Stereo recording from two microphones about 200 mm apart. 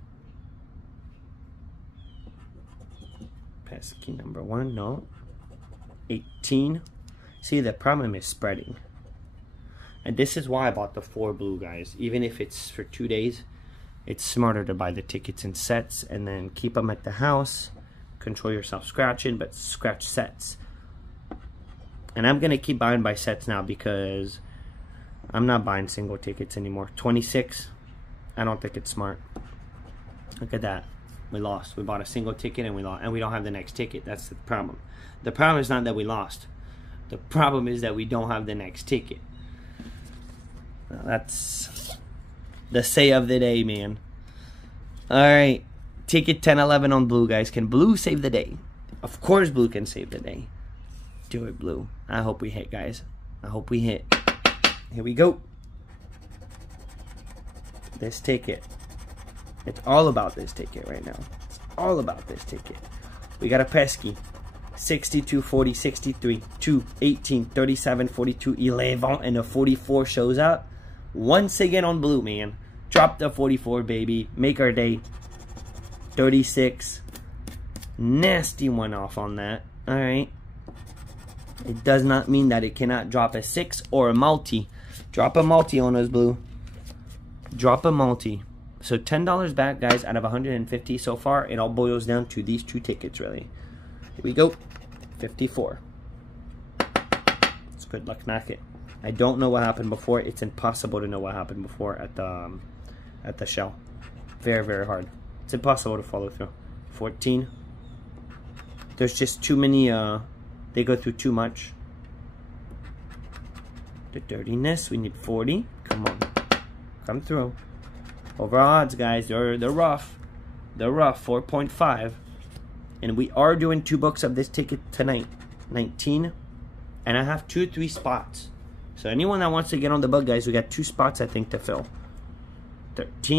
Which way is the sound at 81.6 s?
15° left (ahead or behind).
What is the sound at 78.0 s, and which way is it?
Speech, 10° left (ahead or behind).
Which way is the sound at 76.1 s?
10° left (ahead or behind).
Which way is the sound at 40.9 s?
5° right (ahead or behind).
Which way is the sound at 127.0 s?
5° left (ahead or behind).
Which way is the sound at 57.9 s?
15° left (ahead or behind).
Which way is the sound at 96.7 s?
5° right (ahead or behind).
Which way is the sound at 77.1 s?
5° right (ahead or behind).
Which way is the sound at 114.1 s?
15° left (ahead or behind).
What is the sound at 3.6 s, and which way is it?
Speech, 10° left (ahead or behind).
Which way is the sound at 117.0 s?
15° left (ahead or behind).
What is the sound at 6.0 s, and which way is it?
Speech, 10° left (ahead or behind).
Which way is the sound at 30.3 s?
10° left (ahead or behind).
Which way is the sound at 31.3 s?
5° right (ahead or behind).